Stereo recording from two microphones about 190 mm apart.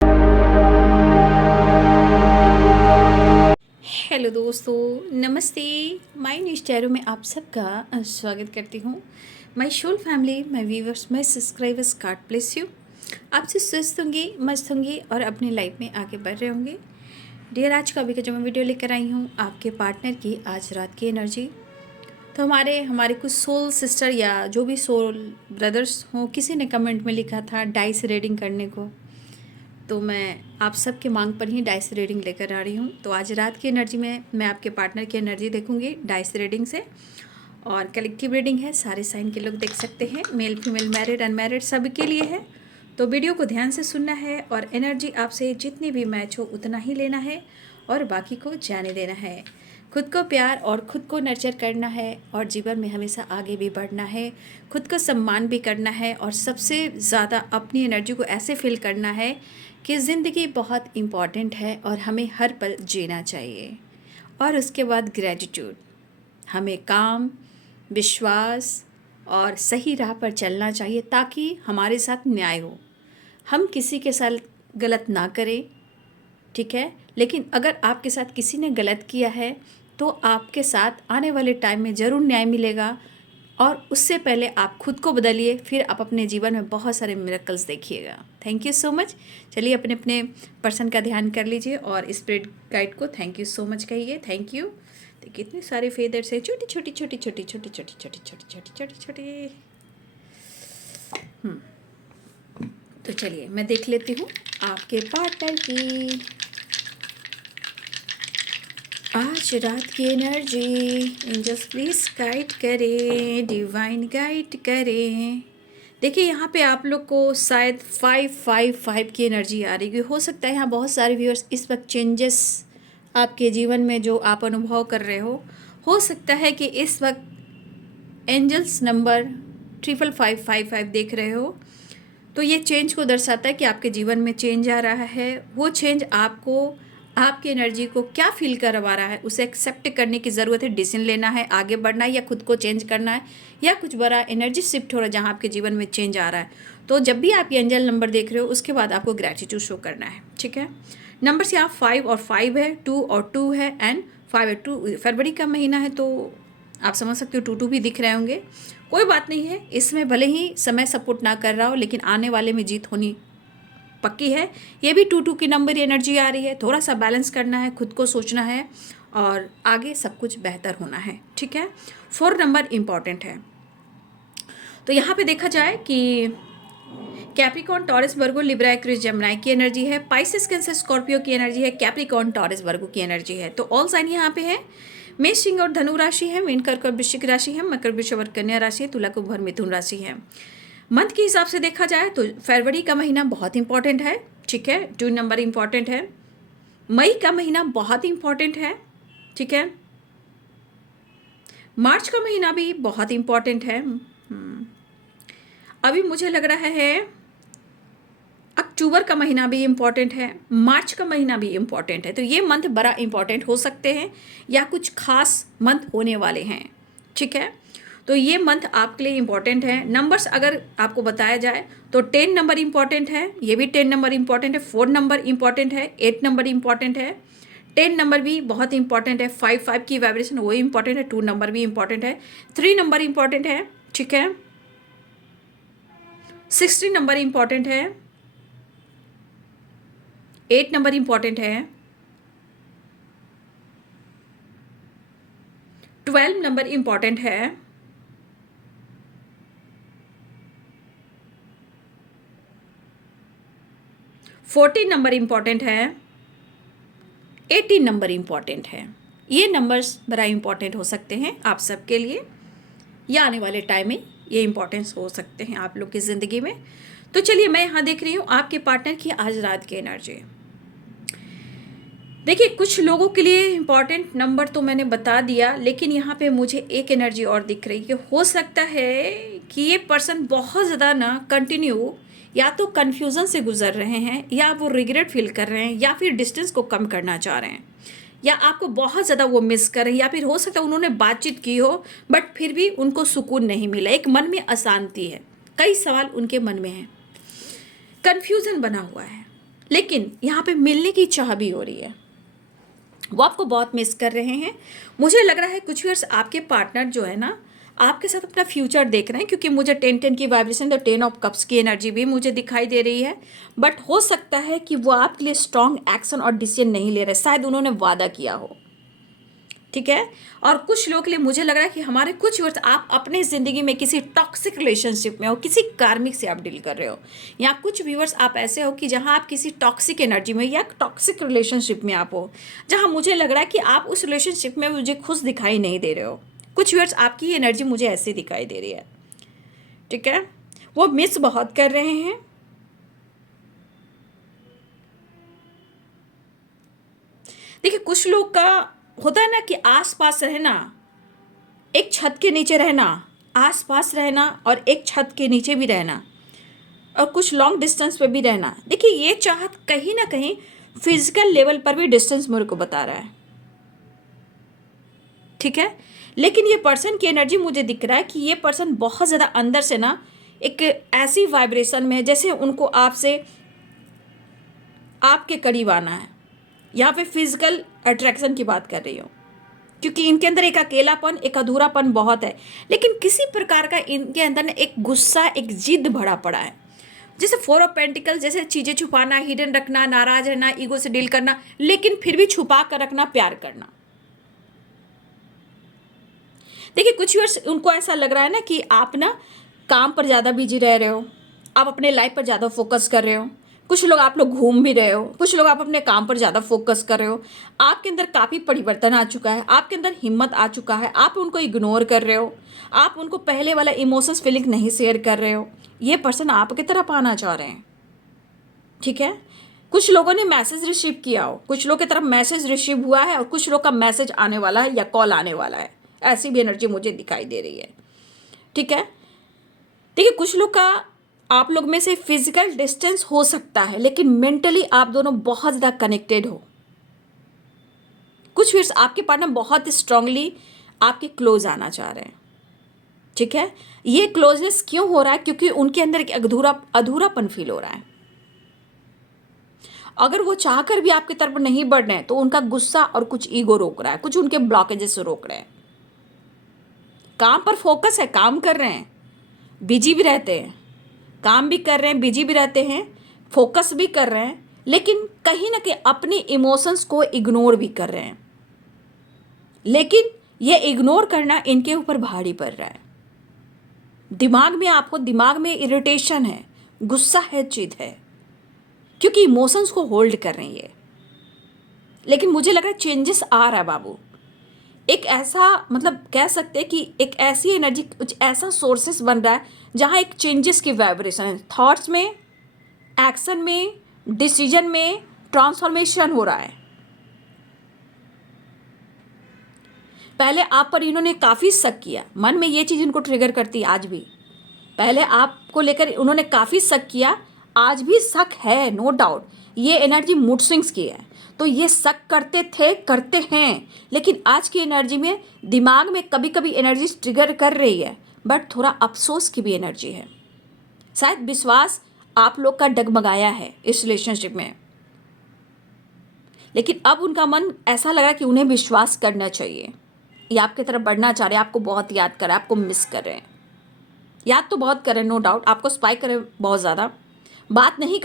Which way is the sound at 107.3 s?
45° right (ahead or behind).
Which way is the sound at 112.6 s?
45° right (ahead or behind).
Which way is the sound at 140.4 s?
50° right (ahead or behind).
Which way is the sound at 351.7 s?
35° right (ahead or behind).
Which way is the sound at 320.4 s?
60° right (ahead or behind).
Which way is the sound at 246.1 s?
50° right (ahead or behind).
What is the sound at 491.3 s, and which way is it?
A woman's voice, 25° right (ahead or behind).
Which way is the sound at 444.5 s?
25° right (ahead or behind).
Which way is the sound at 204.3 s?
55° right (ahead or behind).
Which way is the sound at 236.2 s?
50° right (ahead or behind).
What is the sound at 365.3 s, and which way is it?
A woman's voice, 45° right (ahead or behind).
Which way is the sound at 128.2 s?
50° right (ahead or behind).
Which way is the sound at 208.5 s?
55° right (ahead or behind).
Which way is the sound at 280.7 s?
45° right (ahead or behind).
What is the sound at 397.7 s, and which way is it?
A woman's voice, 30° right (ahead or behind).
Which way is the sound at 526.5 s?
30° right (ahead or behind).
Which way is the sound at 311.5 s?
45° right (ahead or behind).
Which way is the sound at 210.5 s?
50° right (ahead or behind).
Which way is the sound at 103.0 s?
60° right (ahead or behind).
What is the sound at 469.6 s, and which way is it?
A woman's voice, 30° right (ahead or behind).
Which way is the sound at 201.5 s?
50° right (ahead or behind).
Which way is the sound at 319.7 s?
35° right (ahead or behind).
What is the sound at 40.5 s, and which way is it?
Speech, 30° right (ahead or behind).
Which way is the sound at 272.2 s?
55° right (ahead or behind).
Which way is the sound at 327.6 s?
40° right (ahead or behind).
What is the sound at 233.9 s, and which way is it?
Speech, 45° right (ahead or behind).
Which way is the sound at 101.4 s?
50° right (ahead or behind).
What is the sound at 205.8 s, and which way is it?
Speech, 50° right (ahead or behind).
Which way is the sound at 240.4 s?
50° right (ahead or behind).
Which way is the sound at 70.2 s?
35° right (ahead or behind).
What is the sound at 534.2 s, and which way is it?
A woman's voice, 30° right (ahead or behind).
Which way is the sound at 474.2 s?
30° right (ahead or behind).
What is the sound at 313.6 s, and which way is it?
A woman's voice, 30° right (ahead or behind).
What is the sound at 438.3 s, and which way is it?
A woman's voice, 25° right (ahead or behind).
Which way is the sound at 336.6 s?
45° right (ahead or behind).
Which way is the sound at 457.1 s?
30° right (ahead or behind).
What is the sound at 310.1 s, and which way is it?
A woman's voice, 30° right (ahead or behind).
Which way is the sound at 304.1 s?
40° right (ahead or behind).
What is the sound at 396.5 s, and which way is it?
Speech, 30° right (ahead or behind).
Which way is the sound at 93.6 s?
60° right (ahead or behind).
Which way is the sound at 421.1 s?
25° right (ahead or behind).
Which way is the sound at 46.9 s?
50° right (ahead or behind).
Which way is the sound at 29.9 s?
50° right (ahead or behind).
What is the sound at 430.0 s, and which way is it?
A woman's voice, 30° right (ahead or behind).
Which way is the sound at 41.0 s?
50° right (ahead or behind).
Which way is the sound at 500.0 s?
25° right (ahead or behind).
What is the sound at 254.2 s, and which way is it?
Speech, 55° right (ahead or behind).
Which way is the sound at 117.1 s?
55° right (ahead or behind).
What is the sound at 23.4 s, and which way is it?
Speech, 50° right (ahead or behind).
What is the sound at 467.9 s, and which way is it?
Speech, 30° right (ahead or behind).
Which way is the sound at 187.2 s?
50° right (ahead or behind).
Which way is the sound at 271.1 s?
50° right (ahead or behind).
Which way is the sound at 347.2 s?
35° right (ahead or behind).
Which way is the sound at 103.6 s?
45° right (ahead or behind).